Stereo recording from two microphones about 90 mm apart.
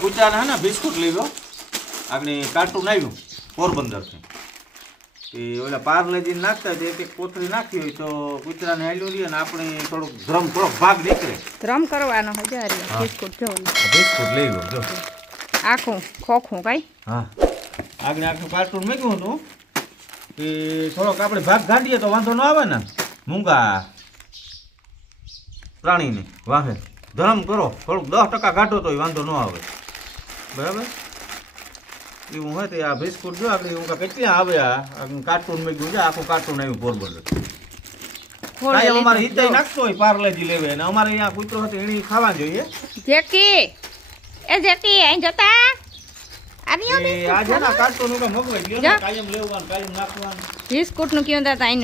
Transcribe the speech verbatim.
પૂજાને હે ને બિસ્કુટ લેવ્યો આગળ કાર્ટૂન આવ્યું પોરબંદરથી એ ઓલા પાર્લેજી નાખતા એક એક કોથળી નાખી હોય તો કૂતરાને હાલ્યું રહીએ ને આપણે થોડુંક ધ્રમ થોડોક ભાગ નીકળે ધ્રમ કરવાનો હજાર બિસ્કુટ જો બિસ્કુટ લઈ લો જો આખું ખોખું કઈ હા આગળ આખું કાર્ટૂન મૂક્યું હતું એ થોડોક આપણે ભાગ કાઢીએ તો વાંધો ન આવે ને મૂંગા પ્રાણીને વાહે ધરમ કરો થોડુંક દસ ટકા કાઢો તો વાંધો ન આવે બરાબર એવું હોય તો આ બિસ્કુટ જો આપણે હું કેટલી આવે આ કાર્ટૂન મેં ગયું છે આખું કાર્ટૂન આવ્યું પોરબંદર અમારે હિતે નાખતો હોય પાર્લેજી લેવે ને અમારે અહીંયા કૂતરો હતો એની ખાવા જોઈએ જેકી એ જેકી અહીં જતા આવી આ છે ને કાર્ટૂન નું મગવાઈ ગયો કાયમ લેવાનું કાયમ નાખવાનું બિસ્કુટ નું કયો તા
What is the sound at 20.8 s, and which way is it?
Speech, 70° left (ahead or behind).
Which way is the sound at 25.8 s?
5° left (ahead or behind).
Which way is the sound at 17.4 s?
Centre (ahead or behind).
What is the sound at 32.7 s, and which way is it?
Speech, 15° left (ahead or behind).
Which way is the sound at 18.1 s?
90° left.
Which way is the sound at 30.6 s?
15° left (ahead or behind).